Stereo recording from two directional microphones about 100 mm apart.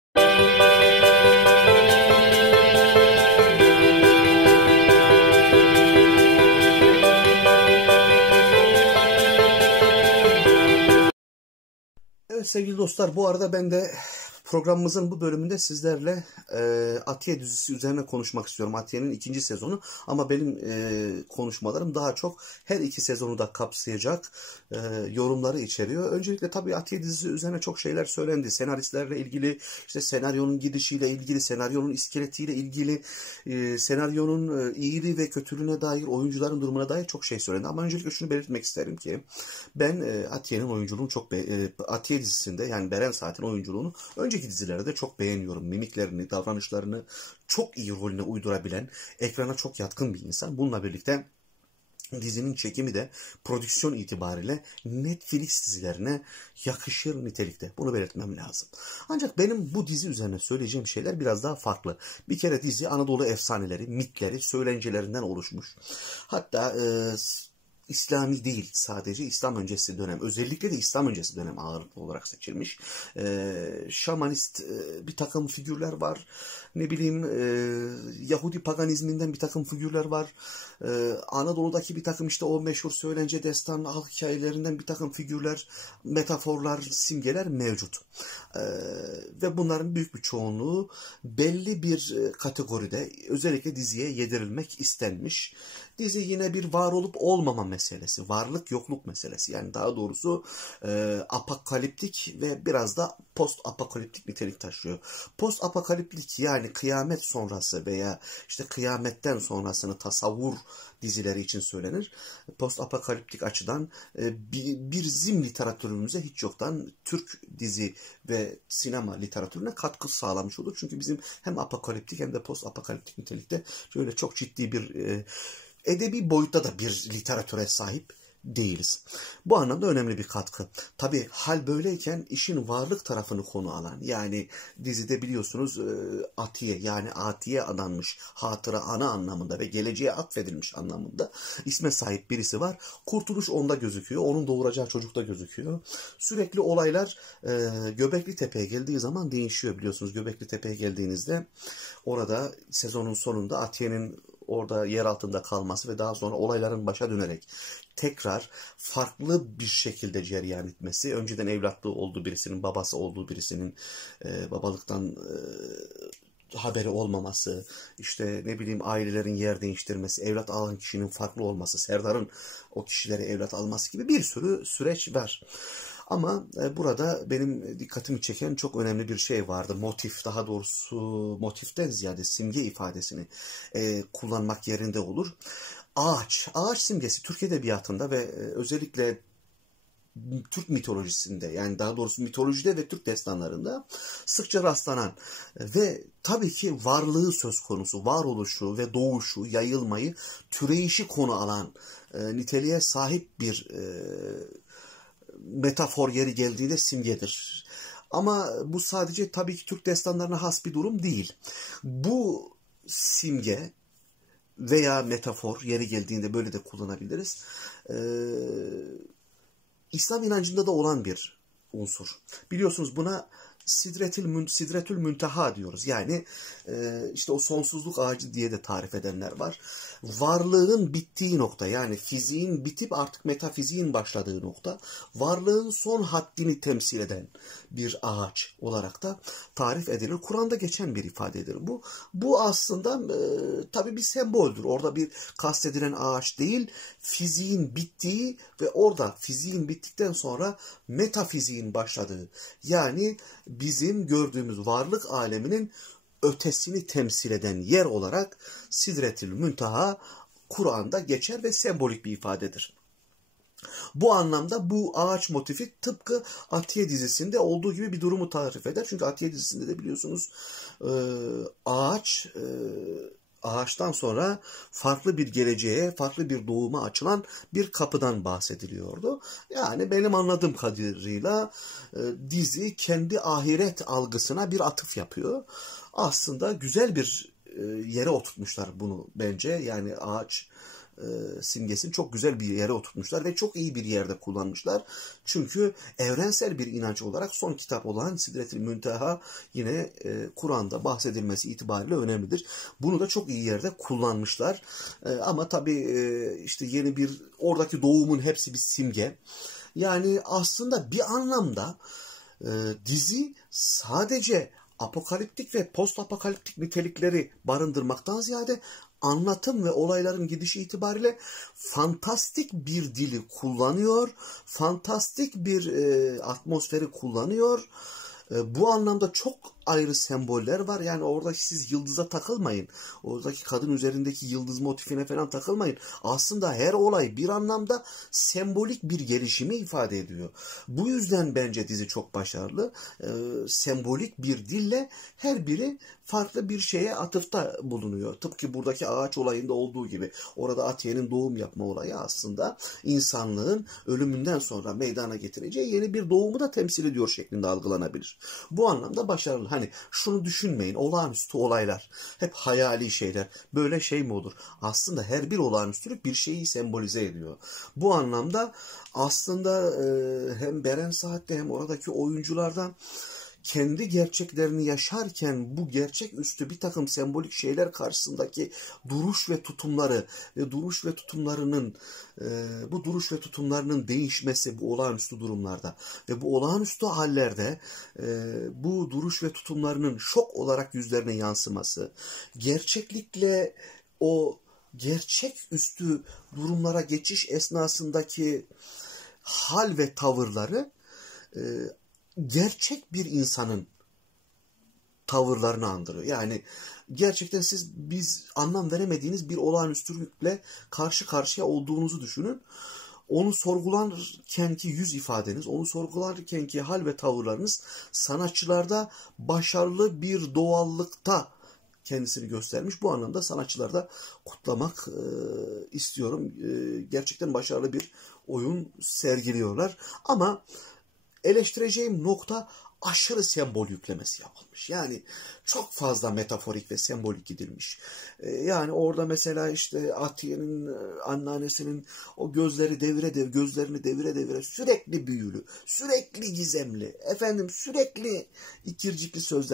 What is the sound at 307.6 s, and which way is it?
Speech, 40° left (ahead or behind).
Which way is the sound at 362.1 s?
50° left (ahead or behind).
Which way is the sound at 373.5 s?
40° left (ahead or behind).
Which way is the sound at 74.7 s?
45° left (ahead or behind).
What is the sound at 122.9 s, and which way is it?
Speech, 45° left (ahead or behind).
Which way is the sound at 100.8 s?
15° left (ahead or behind).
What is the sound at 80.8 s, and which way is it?
Speech, 30° left (ahead or behind).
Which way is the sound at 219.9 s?
35° left (ahead or behind).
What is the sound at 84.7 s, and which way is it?
Speech, 40° left (ahead or behind).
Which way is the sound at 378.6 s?
40° left (ahead or behind).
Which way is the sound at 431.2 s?
45° left (ahead or behind).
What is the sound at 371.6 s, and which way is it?
Speech, 30° left (ahead or behind).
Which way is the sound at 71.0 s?
35° left (ahead or behind).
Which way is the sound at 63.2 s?
30° left (ahead or behind).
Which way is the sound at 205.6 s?
30° left (ahead or behind).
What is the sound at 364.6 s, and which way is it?
Speech, 35° left (ahead or behind).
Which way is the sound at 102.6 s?
30° left (ahead or behind).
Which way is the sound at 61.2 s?
30° left (ahead or behind).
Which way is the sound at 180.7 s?
55° left (ahead or behind).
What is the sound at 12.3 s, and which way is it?
Speech, 20° left (ahead or behind).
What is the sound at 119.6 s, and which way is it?
Speech, 25° left (ahead or behind).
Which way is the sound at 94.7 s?
25° left (ahead or behind).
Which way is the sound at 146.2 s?
35° left (ahead or behind).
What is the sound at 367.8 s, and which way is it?
Speech, 30° left (ahead or behind).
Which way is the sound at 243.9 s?
35° left (ahead or behind).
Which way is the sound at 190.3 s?
45° left (ahead or behind).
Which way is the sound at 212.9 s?
30° left (ahead or behind).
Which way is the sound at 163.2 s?
55° left (ahead or behind).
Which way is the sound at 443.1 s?
35° left (ahead or behind).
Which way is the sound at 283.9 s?
40° left (ahead or behind).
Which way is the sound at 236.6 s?
45° left (ahead or behind).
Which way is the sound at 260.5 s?
35° left (ahead or behind).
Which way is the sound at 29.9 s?
40° left (ahead or behind).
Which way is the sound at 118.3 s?
40° left (ahead or behind).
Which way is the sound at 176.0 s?
35° left (ahead or behind).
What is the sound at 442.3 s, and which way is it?
A man's voice, 60° left (ahead or behind).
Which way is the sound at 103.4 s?
45° left (ahead or behind).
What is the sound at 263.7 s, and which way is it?
Speech, 35° left (ahead or behind).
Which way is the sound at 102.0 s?
50° left (ahead or behind).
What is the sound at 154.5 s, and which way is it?
Speech, 20° left (ahead or behind).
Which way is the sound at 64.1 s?
45° left (ahead or behind).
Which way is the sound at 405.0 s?
30° left (ahead or behind).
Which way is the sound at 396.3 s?
35° left (ahead or behind).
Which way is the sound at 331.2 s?
30° left (ahead or behind).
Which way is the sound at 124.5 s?
30° left (ahead or behind).